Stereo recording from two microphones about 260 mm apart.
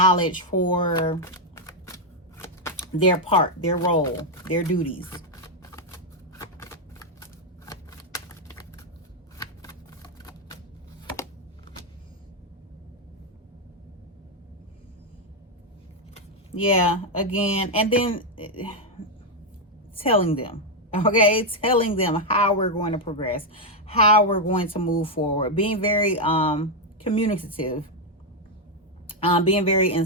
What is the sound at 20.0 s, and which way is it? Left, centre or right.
A woman's voice, left.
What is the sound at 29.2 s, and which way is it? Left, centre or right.
A woman's voice, left.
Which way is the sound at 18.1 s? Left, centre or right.
Centre.